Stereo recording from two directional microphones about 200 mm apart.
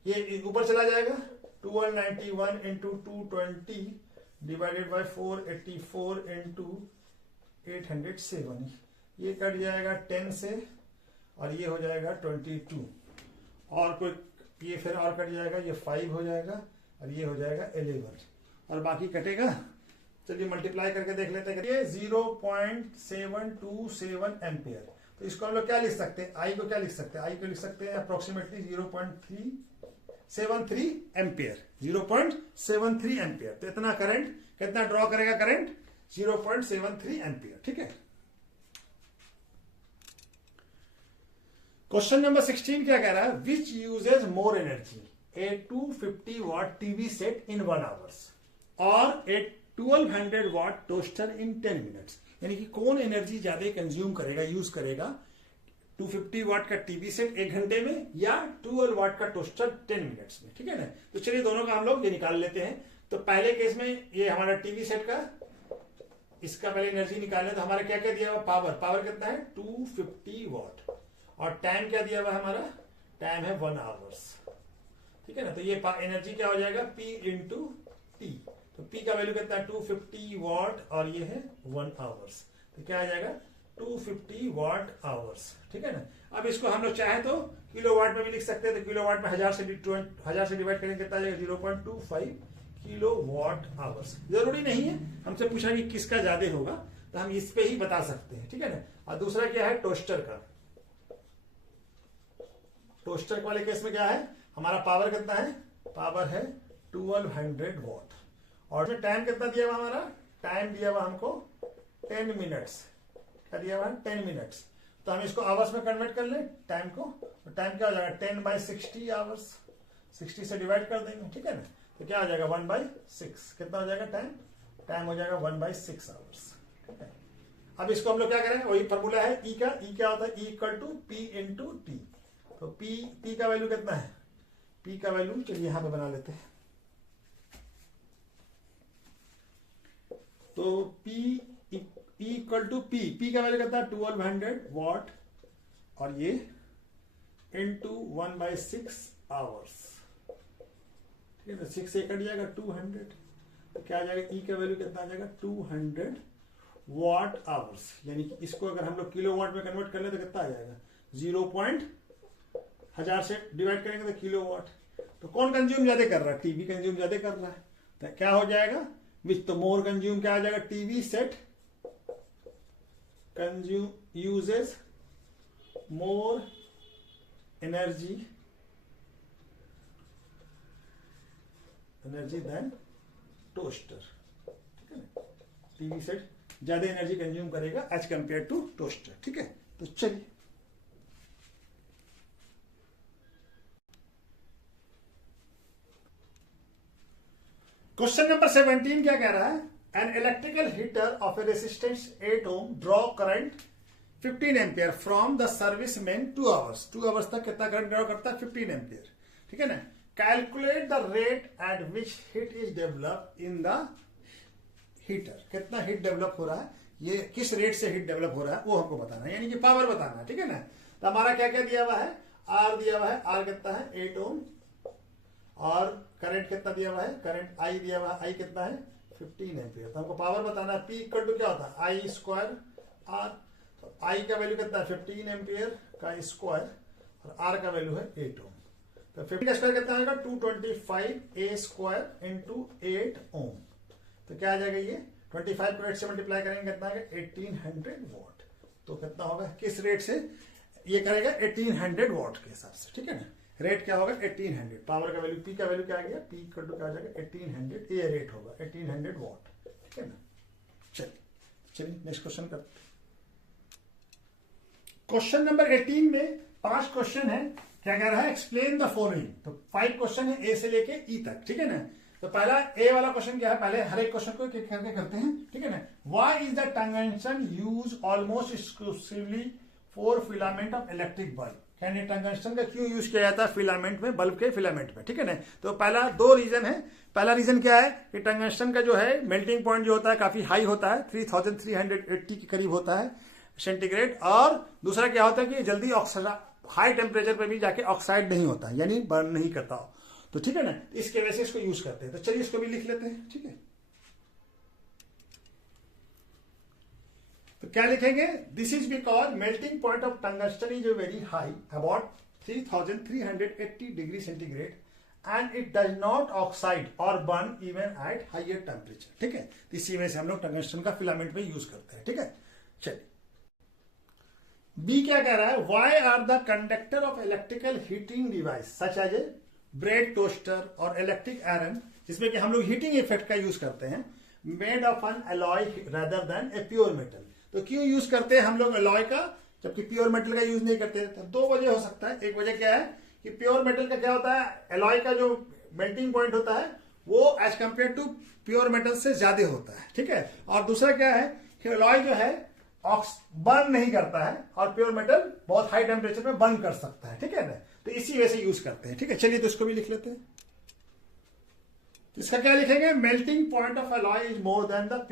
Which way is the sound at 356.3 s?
15° right (ahead or behind).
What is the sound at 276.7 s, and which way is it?
Speech, 10° right (ahead or behind).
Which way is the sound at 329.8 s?
55° right (ahead or behind).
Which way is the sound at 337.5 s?
55° right (ahead or behind).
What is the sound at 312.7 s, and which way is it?
A woman's voice, 50° right (ahead or behind).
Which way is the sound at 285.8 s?
10° right (ahead or behind).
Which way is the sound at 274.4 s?
30° right (ahead or behind).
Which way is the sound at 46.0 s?
5° right (ahead or behind).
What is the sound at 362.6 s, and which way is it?
Speech, 50° right (ahead or behind).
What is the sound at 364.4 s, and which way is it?
Speech, 25° right (ahead or behind).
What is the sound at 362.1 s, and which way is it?
Speech, 30° right (ahead or behind).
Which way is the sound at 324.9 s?
25° right (ahead or behind).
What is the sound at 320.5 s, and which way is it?
Speech, 30° right (ahead or behind).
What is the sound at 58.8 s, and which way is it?
Speech, 20° right (ahead or behind).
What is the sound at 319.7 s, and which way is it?
Speech, 50° right (ahead or behind).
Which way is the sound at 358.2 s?
45° right (ahead or behind).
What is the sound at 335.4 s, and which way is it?
A man's voice, 10° right (ahead or behind).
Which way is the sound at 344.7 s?
15° right (ahead or behind).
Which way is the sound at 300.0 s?
25° right (ahead or behind).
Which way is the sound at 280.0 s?
5° right (ahead or behind).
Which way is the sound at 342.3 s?
55° right (ahead or behind).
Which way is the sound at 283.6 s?
10° left (ahead or behind).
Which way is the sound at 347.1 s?
50° right (ahead or behind).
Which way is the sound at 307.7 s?
50° right (ahead or behind).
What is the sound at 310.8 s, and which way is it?
Speech, 5° right (ahead or behind).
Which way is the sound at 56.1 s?
55° right (ahead or behind).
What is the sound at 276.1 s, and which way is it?
Speech, 25° right (ahead or behind).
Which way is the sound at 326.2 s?
55° right (ahead or behind).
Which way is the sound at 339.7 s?
15° right (ahead or behind).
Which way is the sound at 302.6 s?
50° right (ahead or behind).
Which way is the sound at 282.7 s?
10° right (ahead or behind).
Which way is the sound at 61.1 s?
50° right (ahead or behind).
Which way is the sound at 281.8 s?
25° right (ahead or behind).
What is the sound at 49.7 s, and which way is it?
A man's voice, 55° right (ahead or behind).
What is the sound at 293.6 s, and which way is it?
Speech, centre (ahead or behind).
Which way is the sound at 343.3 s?
45° right (ahead or behind).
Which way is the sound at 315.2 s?
15° right (ahead or behind).